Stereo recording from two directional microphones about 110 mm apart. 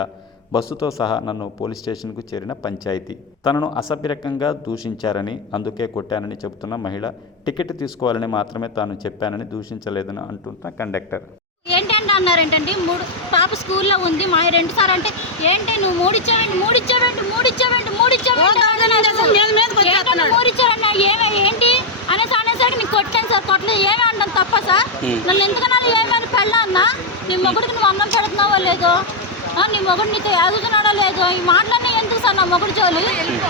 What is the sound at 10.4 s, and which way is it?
Speech, 25° left (ahead or behind).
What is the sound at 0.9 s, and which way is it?
A man's voice, 40° left (ahead or behind).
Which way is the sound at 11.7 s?
60° left (ahead or behind).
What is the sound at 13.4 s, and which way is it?
Speech, 70° left (ahead or behind).